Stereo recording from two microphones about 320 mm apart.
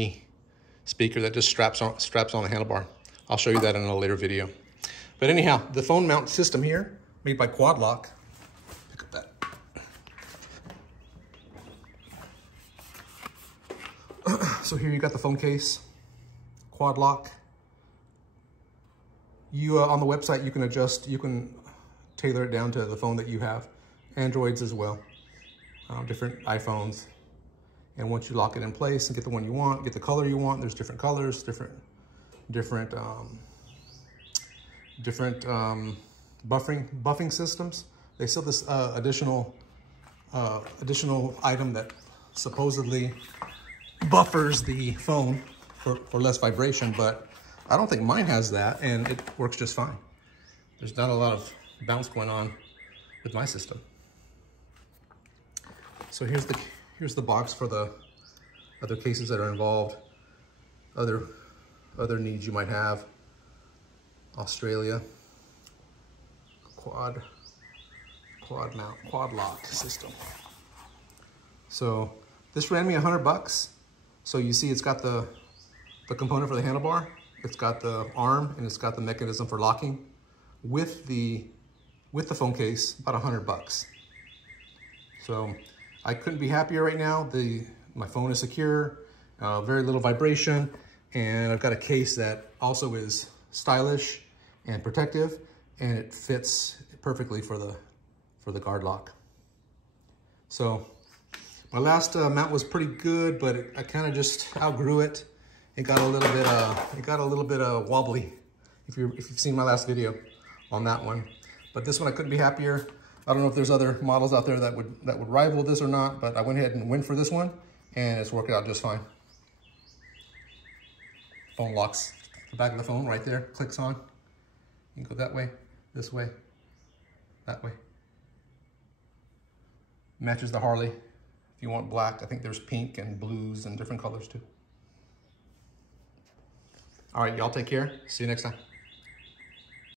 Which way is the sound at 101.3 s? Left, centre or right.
Centre.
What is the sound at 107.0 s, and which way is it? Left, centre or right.
Speech, centre.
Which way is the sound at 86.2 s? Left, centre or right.
Centre.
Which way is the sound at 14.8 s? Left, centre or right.
Centre.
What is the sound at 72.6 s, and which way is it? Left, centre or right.
Speech, centre.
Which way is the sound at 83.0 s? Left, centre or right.
Centre.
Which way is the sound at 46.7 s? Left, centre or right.
Centre.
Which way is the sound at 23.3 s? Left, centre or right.
Centre.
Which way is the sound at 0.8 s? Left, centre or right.
Centre.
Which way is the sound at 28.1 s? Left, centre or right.
Centre.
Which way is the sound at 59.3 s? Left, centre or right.
Centre.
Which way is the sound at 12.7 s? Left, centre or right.
Centre.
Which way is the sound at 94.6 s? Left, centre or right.
Centre.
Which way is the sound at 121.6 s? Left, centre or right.
Right.